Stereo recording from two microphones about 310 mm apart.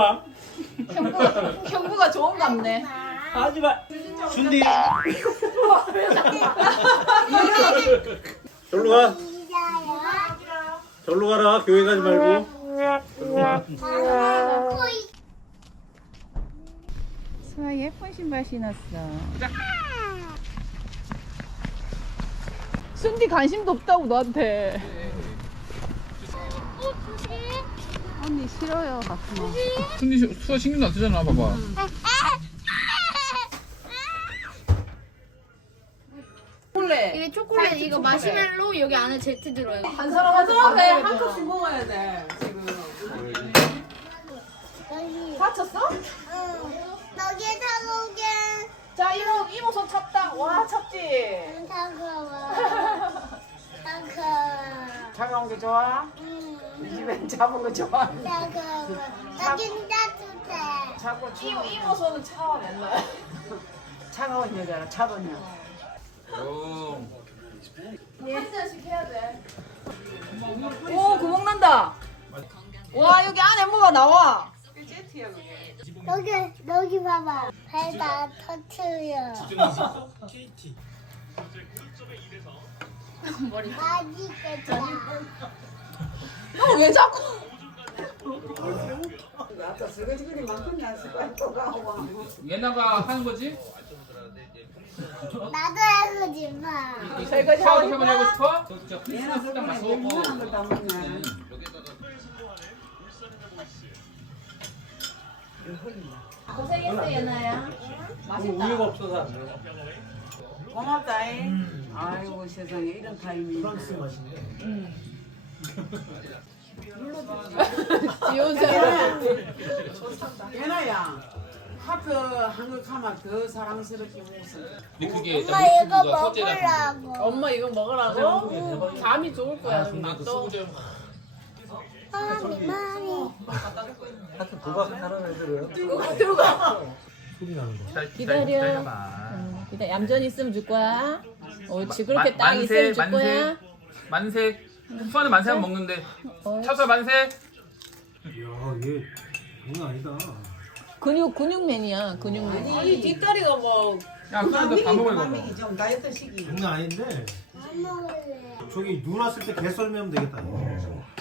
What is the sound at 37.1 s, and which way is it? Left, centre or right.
A woman's voice, right.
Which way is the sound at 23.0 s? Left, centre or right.
Centre.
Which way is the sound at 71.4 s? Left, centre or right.
Centre.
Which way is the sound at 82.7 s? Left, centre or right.
Centre.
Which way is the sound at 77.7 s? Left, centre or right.
Centre.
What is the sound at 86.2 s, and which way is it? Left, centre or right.
Speech, centre.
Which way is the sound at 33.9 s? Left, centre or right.
Centre.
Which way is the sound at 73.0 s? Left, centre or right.
Centre.